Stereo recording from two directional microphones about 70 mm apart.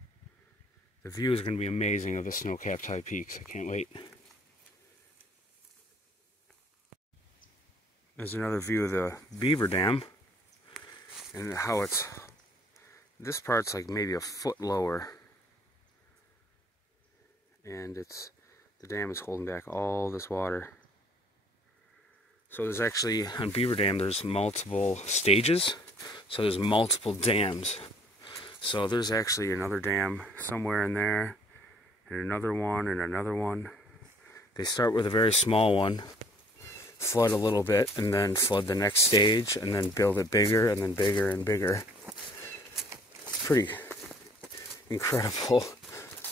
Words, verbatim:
The view is going to be amazing of the snow-capped high peaks. I can't wait. There's another view of the Beaver Dam and how it's, this part's like maybe a foot lower, and it's, the dam is holding back all this water. So there's actually, on Beaver Dam, there's multiple stages, so there's multiple dams. So there's actually another dam somewhere in there, and another one, and another one. They start with a very small one, flood a little bit, and then flood the next stage, and then build it bigger, and then bigger and bigger. It's pretty incredible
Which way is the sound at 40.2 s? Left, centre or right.
Left.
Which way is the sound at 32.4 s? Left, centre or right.
Left.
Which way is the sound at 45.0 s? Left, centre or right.
Left.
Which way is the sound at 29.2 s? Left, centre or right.
Left.